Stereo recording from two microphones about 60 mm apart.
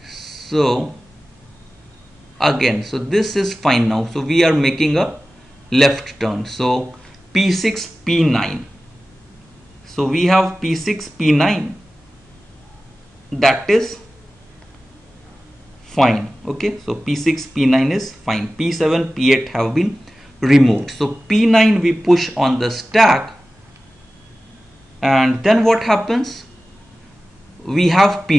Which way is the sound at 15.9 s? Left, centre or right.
Centre.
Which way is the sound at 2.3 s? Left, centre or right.
Centre.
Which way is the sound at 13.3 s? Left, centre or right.
Centre.